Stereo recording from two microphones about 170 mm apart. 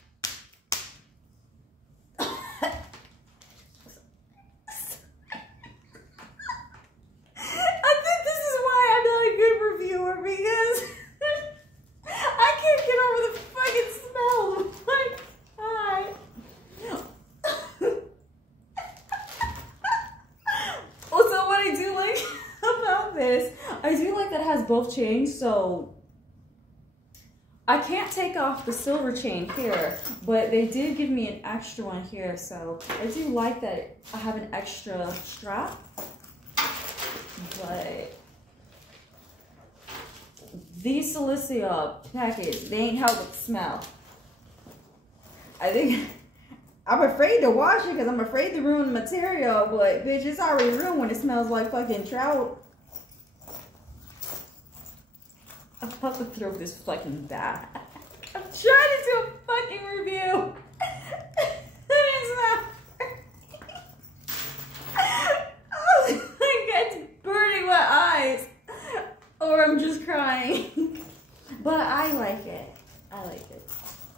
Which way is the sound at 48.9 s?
20° left (ahead or behind).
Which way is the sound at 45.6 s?
15° left (ahead or behind).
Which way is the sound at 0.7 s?
20° left (ahead or behind).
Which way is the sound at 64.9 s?
15° left (ahead or behind).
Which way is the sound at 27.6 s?
15° left (ahead or behind).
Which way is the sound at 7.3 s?
15° left (ahead or behind).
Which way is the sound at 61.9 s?
15° left (ahead or behind).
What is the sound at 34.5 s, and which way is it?
A woman's voice, 15° left (ahead or behind).